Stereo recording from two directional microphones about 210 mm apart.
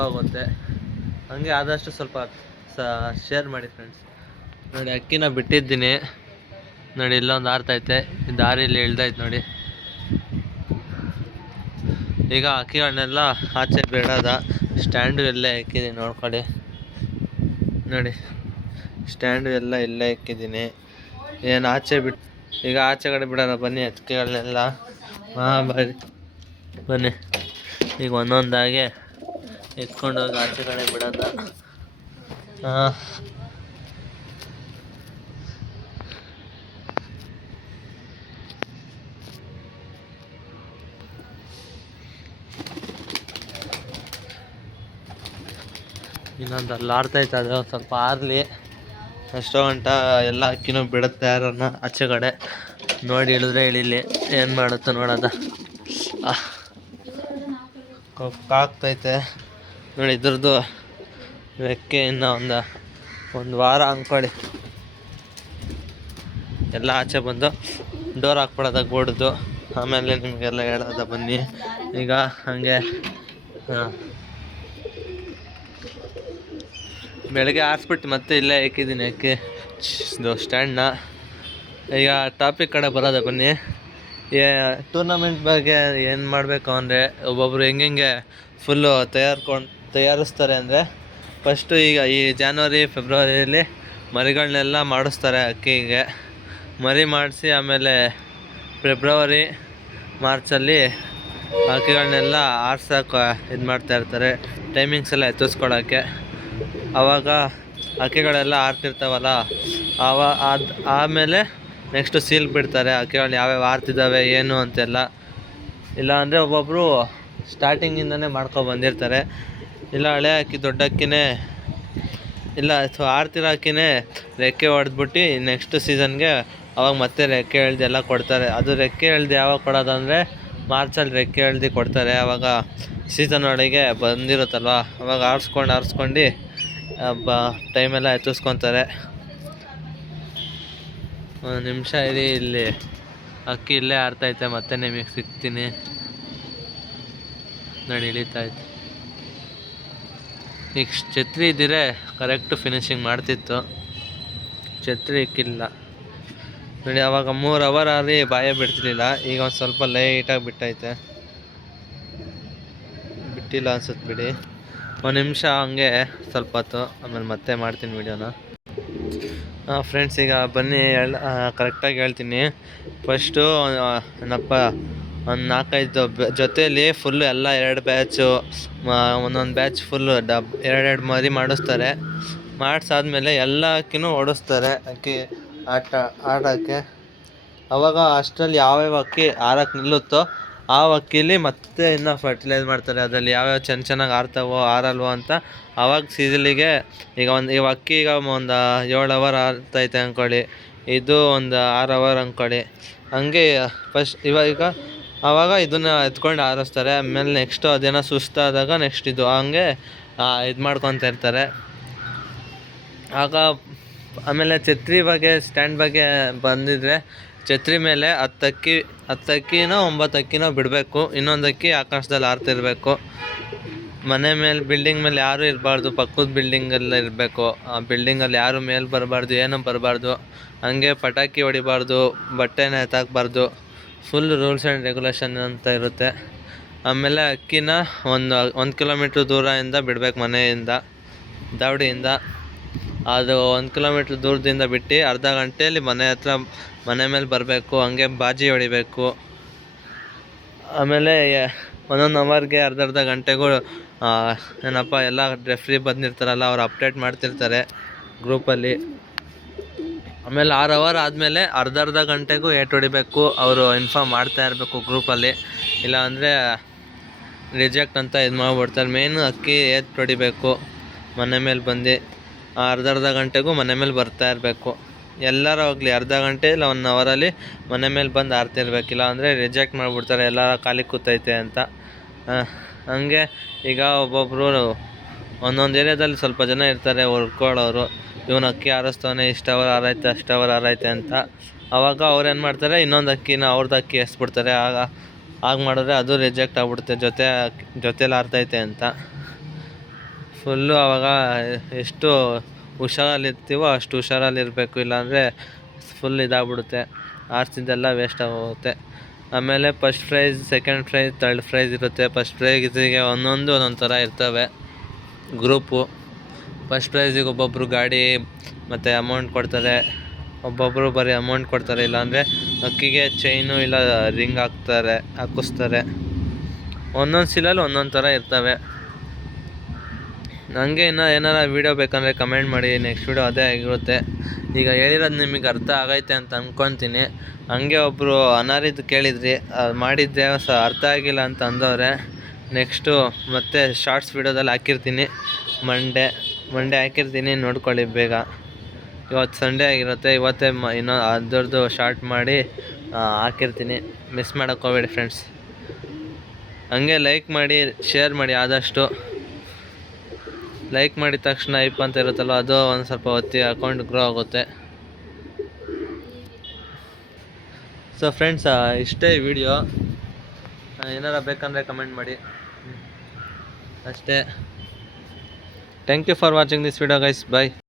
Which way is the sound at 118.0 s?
15° right (ahead or behind).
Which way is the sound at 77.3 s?
5° left (ahead or behind).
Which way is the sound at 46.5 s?
Centre (ahead or behind).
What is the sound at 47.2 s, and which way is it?
Speech, 15° right (ahead or behind).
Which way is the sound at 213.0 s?
5° right (ahead or behind).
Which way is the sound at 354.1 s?
5° right (ahead or behind).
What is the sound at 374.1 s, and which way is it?
Speech, 45° right (ahead or behind).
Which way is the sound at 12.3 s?
Centre (ahead or behind).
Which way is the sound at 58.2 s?
10° right (ahead or behind).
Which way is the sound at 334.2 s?
15° right (ahead or behind).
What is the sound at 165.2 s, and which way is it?
Speech, centre (ahead or behind).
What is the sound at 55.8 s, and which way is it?
Cat, 10° right (ahead or behind).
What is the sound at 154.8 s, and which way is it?
Speech, centre (ahead or behind).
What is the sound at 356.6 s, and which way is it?
Speech, 5° right (ahead or behind).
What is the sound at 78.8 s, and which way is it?
Speech, 15° right (ahead or behind).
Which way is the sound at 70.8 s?
5° left (ahead or behind).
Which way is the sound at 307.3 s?
5° right (ahead or behind).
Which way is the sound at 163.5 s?
Centre (ahead or behind).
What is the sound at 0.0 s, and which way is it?
Speech, 10° right (ahead or behind).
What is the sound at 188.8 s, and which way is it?
A man's voice, 10° left (ahead or behind).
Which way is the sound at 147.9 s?
5° right (ahead or behind).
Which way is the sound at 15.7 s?
10° right (ahead or behind).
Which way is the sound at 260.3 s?
5° left (ahead or behind).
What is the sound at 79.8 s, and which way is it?
Speech, centre (ahead or behind).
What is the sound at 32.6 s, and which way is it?
Speech, centre (ahead or behind).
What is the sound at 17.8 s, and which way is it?
Speech, 5° right (ahead or behind).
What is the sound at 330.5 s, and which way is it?
Speech, 5° right (ahead or behind).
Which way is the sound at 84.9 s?
20° right (ahead or behind).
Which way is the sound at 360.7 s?
5° right (ahead or behind).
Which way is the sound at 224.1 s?
5° right (ahead or behind).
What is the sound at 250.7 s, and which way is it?
Speech, 5° right (ahead or behind).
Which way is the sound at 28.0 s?
5° right (ahead or behind).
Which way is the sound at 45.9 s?
10° right (ahead or behind).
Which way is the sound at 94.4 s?
Centre (ahead or behind).